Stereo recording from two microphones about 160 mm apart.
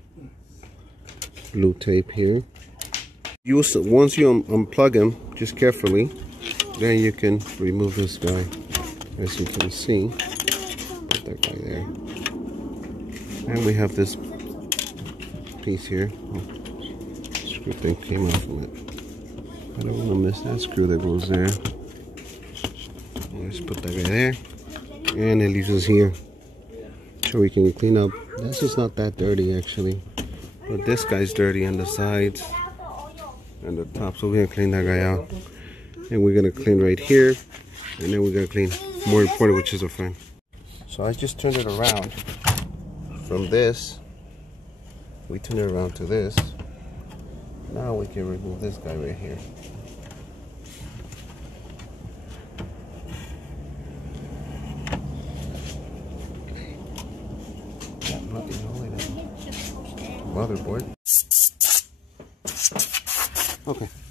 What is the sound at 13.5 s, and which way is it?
Speech, 15° right (ahead or behind).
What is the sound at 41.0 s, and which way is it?
Speech, 50° left (ahead or behind).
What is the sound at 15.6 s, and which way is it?
Speech, 25° right (ahead or behind).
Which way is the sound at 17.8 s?
45° right (ahead or behind).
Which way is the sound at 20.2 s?
45° right (ahead or behind).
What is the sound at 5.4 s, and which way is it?
Speech, 20° right (ahead or behind).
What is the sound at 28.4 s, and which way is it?
Speech, 30° right (ahead or behind).